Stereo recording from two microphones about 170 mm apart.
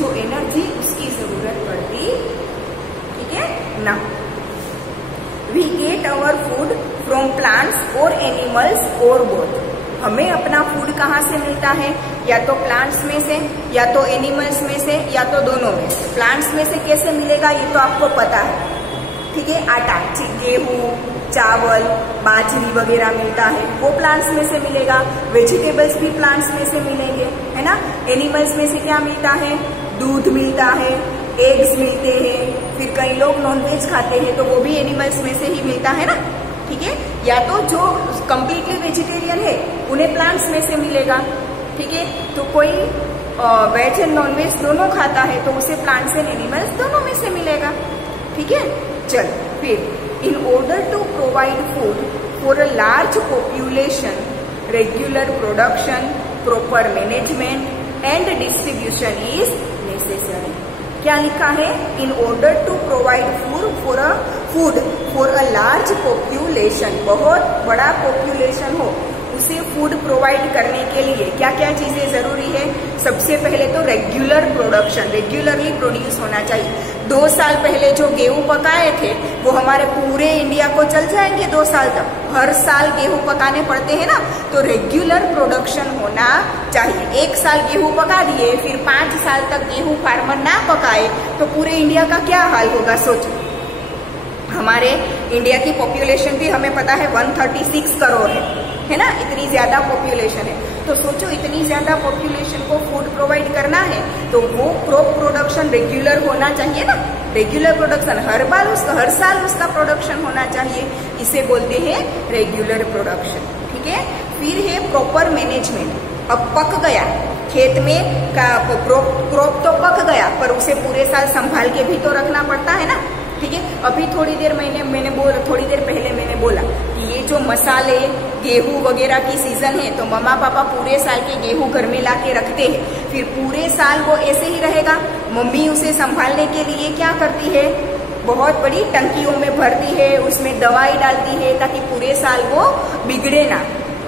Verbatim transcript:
तो एनर्जी उसकी जरूरत पड़ती, ठीक है ना। We get our food from plants और एनिमल्स और बोथ। हमें अपना फूड कहाँ से मिलता है, या तो प्लांट्स में से या तो एनिमल्स में से या तो दोनों में से। प्लांट्स में से कैसे मिलेगा ये तो आपको पता है, ठीक है। आटा, गेहूं, चावल, बाजरी वगैरह मिलता है, वो प्लांट्स में से मिलेगा। वेजिटेबल्स भी प्लांट्स में से मिलेंगे, है ना। एनिमल्स में से क्या मिलता है, दूध मिलता है, एग्स मिलते हैं। फिर कई लोग नॉनवेज खाते हैं तो वो भी एनिमल्स में से ही मिलता है ना, ठीक है। या तो जो कंप्लीटली वेजिटेरियन है उन्हें प्लांट्स में से मिलेगा, ठीक है। तो कोई वेज एंड नॉनवेज दोनों खाता है तो उसे प्लांट्स एंड एनिमल्स दोनों में से मिलेगा, ठीक है। चल फिर in order to provide food for a large population, regular production, proper management and distribution is necessary. क्या लिखा है, in order to provide food for a food for a large population, बहुत बड़ा पॉपुलेशन हो उसे फूड प्रोवाइड करने के लिए क्या क्या चीजें जरूरी है। सबसे पहले तो रेगुलर प्रोडक्शन, रेगुलरली प्रोड्यूस होना चाहिए। दो साल पहले जो गेहूं पकाए थे वो हमारे पूरे इंडिया को चल जाएंगे दो साल तक। हर साल गेहूं पकाने पड़ते हैं ना, तो रेगुलर प्रोडक्शन होना चाहिए। एक साल गेहूं पका दिए फिर पांच साल तक गेहूं फार्मर ना पकाए तो पूरे इंडिया का क्या हाल होगा, सोचो। हमारे इंडिया की पॉपुलेशन भी हमें पता है एक सौ छत्तीस करोड़ है, है ना। इतनी ज्यादा पॉपुलेशन है, तो सोचो इतनी ज्यादा पॉपुलेशन को फूड प्रोवाइड करना है तो वो क्रॉप प्रोडक्शन रेगुलर होना चाहिए ना। रेगुलर प्रोडक्शन, हर बार उसका हर साल उसका प्रोडक्शन होना चाहिए, इसे बोलते हैं रेगुलर प्रोडक्शन, ठीक है। फिर है प्रॉपर मैनेजमेंट। अब पक गया खेत में का क्रॉप क्रॉप तो पक गया पर उसे पूरे साल संभाल के भी तो रखना पड़ता है ना, ठीक है। अभी थोड़ी देर मैंने मैंने बोल थोड़ी देर पहले मैंने बोला कि ये जो मसाले गेहूं वगैरह की सीजन है तो मम्मा पापा पूरे साल के गेहूं घर में ला के रखते हैं, फिर पूरे साल वो ऐसे ही रहेगा। मम्मी उसे संभालने के लिए क्या करती है, बहुत बड़ी टंकियों में भरती है, उसमें दवाई डालती है ताकि पूरे साल वो बिगड़े ना।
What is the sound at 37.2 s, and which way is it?
A woman's voice, centre (ahead or behind).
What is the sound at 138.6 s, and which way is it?
Music, 5° right (ahead or behind).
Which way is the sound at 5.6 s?
10° right (ahead or behind).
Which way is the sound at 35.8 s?
Centre (ahead or behind).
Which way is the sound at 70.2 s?
10° right (ahead or behind).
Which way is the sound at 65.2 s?
20° right (ahead or behind).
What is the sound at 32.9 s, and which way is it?
A woman's voice, 15° right (ahead or behind).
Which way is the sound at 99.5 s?
5° right (ahead or behind).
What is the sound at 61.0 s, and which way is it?
A woman's voice, 10° right (ahead or behind).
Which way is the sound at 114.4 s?
5° right (ahead or behind).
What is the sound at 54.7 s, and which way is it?
A woman's voice, 10° right (ahead or behind).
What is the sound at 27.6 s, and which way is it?
A woman's voice, 10° right (ahead or behind).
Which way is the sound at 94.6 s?
5° right (ahead or behind).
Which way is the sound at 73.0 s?
10° right (ahead or behind).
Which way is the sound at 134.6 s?
Centre (ahead or behind).